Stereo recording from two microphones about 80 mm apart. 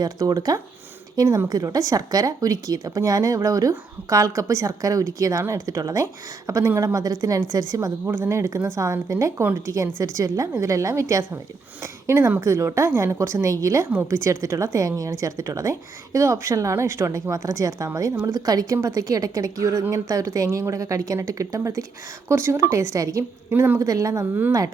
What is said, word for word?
ചേർത്ത് കൊടുക്കാം. ഇനി നമുക്കിതിലോട്ട് ശർക്കര ഉരുക്കിയത്, അപ്പോൾ ഞാൻ ഇവിടെ ഒരു കാൽ കപ്പ് ശർക്കര ഉരുക്കിയതാണ് എടുത്തിട്ടുള്ളത്. അപ്പോൾ നിങ്ങളുടെ മധുരത്തിനനുസരിച്ചും അതുപോലെ തന്നെ എടുക്കുന്ന സാധനത്തിൻ്റെ ക്വാണ്ടിറ്റിക്ക് അനുസരിച്ചും എല്ലാം ഇതിലെല്ലാം വ്യത്യാസം വരും. ഇനി നമുക്കിതിലോട്ട് ഞാൻ കുറച്ച് നെയ്യിൽ മൂപ്പിച്ചെടുത്തിട്ടുള്ള തേങ്ങയാണ് ചേർത്തിട്ടുള്ളത്. ഇത് ഓപ്ഷനിലാണ്, ഇഷ്ടമുണ്ടെങ്കിൽ മാത്രം ചേർത്താൽ മതി. നമ്മളിത് കഴിക്കുമ്പോഴത്തേക്ക് ഇടയ്ക്കിടയ്ക്ക് ഒരു ഇങ്ങനത്തെ ഒരു തേങ്ങയും കൂടെയൊക്കെ കഴിക്കാനായിട്ട് കിട്ടുമ്പോഴത്തേക്ക് കുറച്ചും കൂടെ ടേസ്റ്റ് ആയിരിക്കും. ഇനി നമുക്കിതെല്ലാം നന്നായിട്ട്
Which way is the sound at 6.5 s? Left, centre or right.
Right.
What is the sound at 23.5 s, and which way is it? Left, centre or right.
A woman's voice, right.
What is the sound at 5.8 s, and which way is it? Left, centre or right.
Speech, right.